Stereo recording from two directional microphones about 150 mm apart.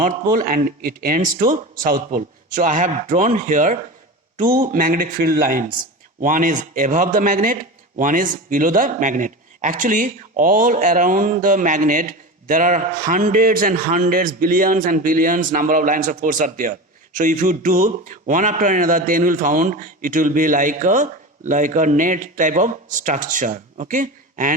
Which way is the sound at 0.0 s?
65° right (ahead or behind).